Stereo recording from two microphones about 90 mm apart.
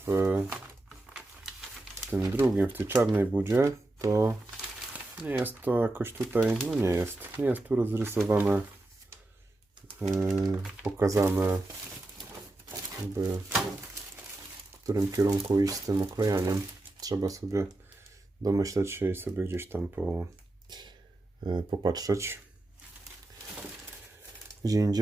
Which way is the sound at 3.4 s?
30° right (ahead or behind).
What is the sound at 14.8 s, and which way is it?
Speech, 40° right (ahead or behind).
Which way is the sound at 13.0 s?
45° right (ahead or behind).